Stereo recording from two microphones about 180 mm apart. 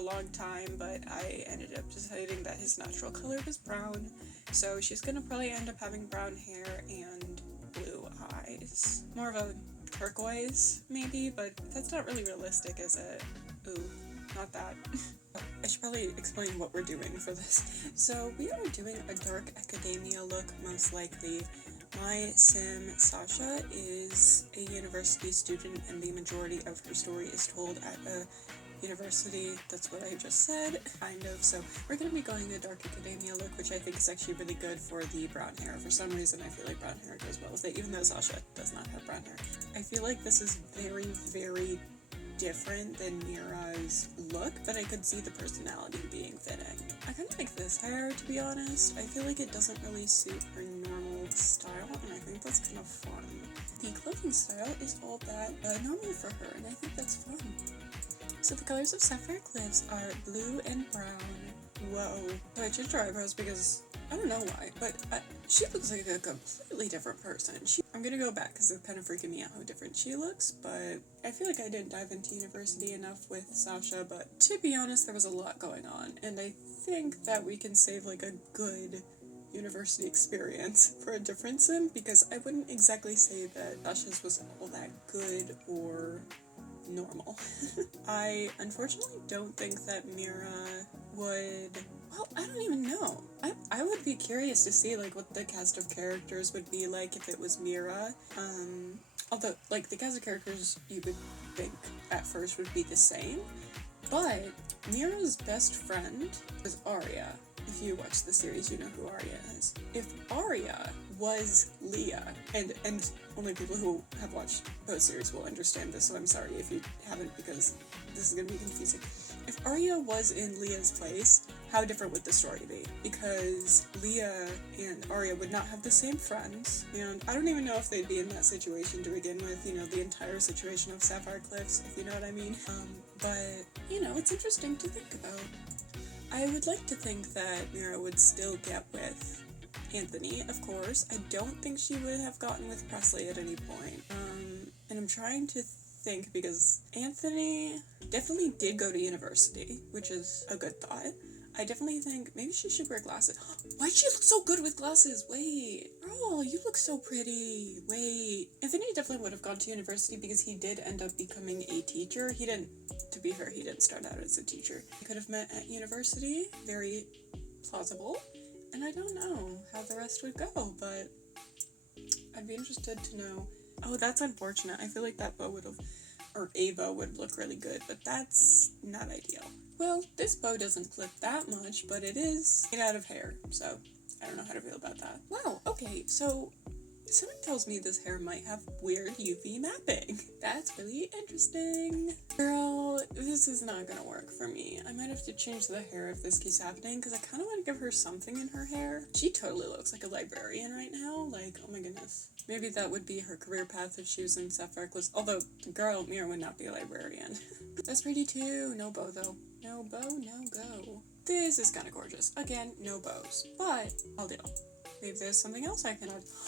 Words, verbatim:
a long time, but I ended up deciding that his natural color was brown, so she's gonna probably end up having brown hair and blue eyes. More of a turquoise, maybe, but that's not really realistic, is it? Ooh, not that. I should probably explain what we're doing for this. So we are doing a dark academia look, most likely. My sim, Sasha, is a university student, and the majority of her story is told at a university. That's what I just said, kind of. So we're going to be going a dark academia look, which I think is actually really good for the brown hair. For some reason, I feel like brown hair goes well with it, even though Sasha does not have brown hair. I feel like this is very, very different than Mira's look, but I could see the personality being fitting. I kind of like this hair, to be honest. I feel like it doesn't really suit her normal style, and I think that's kind of fun. The clothing style is all that uh, normal for her, and I think that's fun. So the colors of Sapphire Cliffs are blue and brown. Whoa. So I changed her eyebrows because I don't know why, but I, she looks like a completely different person. She, I'm gonna go back because it's kind of freaking me out how different she looks, but I feel like I didn't dive into university enough with Sasha, but to be honest, there was a lot going on, and I think that we can save like a good university experience for a different sim, because I wouldn't exactly say that Sasha's was all that good or normal. I unfortunately don't think that Mira would, well, I don't even know. I, I would be curious to see like what the cast of characters would be like if it was Mira. Um, although like the cast of characters you would think at first would be the same, but Mira's best friend is Arya. If you watch the series, you know who Arya is. If Arya was Leah, and and only people who have watched both series will understand this, so I'm sorry if you haven't, because this is gonna be confusing. If Arya was in Leah's place, how different would the story be? Because Leah and Arya would not have the same friends, and I don't even know if they'd be in that situation to begin with, you know, the entire situation of Sapphire Cliffs, if you know what I mean. Um, but, you know, it's interesting to think about. I would like to think that Mira would still get with Anthony, of course. I don't think she would have gotten with Presley at any point. Um, and I'm trying to think, because Anthony definitely did go to university, which is a good thought. I definitely think maybe she should wear glasses. Why'd she look so good with glasses? Wait. Oh, you look so pretty. Wait. Anthony definitely would have gone to university because he did end up becoming a teacher. He didn't, to be fair, he didn't start out as a teacher. He could have met at university. Very plausible. And I don't know how the rest would go, but I'd be interested to know. Oh, that's unfortunate. I feel like that bow would have, or a bow would look really good, but that's not ideal. Well, this bow doesn't clip that much, but it is made out of hair, so I don't know how to feel about that. Wow, okay, so someone tells me this hair might have weird U V mapping. That's really interesting. Girl, this is not gonna work for me. I might have to change the hair if this keeps happening, because I kind of want to give her something in her hair. She totally looks like a librarian right now. Like, oh my goodness. Maybe that would be her career path if she was in Sapphire Cliffs. Although, girl, Mira would not be a librarian. That's pretty too. No bow, though. No bow, no go. This is kind of gorgeous. Again, no bows. But, I'll deal. Maybe there's something else I can add.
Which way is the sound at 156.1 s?
20° right (ahead or behind).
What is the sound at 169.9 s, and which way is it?
Speech, 20° right (ahead or behind).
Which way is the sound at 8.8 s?
Centre (ahead or behind).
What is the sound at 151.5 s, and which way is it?
Speech, 20° right (ahead or behind).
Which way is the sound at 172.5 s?
Centre (ahead or behind).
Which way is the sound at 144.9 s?
20° right (ahead or behind).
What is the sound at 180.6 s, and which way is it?
Speech, 25° right (ahead or behind).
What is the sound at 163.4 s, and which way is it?
Speech, 20° right (ahead or behind).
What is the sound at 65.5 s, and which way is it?
Speech, centre (ahead or behind).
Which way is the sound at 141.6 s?
20° right (ahead or behind).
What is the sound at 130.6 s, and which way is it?
Speech, 20° right (ahead or behind).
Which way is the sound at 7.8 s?
Centre (ahead or behind).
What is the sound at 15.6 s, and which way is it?
Music, 15° right (ahead or behind).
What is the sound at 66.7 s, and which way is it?
A woman's voice, 20° right (ahead or behind).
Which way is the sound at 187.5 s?
20° right (ahead or behind).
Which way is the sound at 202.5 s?
20° right (ahead or behind).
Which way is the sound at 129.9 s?
Centre (ahead or behind).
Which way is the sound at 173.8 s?
20° right (ahead or behind).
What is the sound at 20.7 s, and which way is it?
Speech, centre (ahead or behind).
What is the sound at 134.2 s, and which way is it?
Music, centre (ahead or behind).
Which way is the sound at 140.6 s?
Centre (ahead or behind).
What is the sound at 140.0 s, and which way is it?
Speech, 20° right (ahead or behind).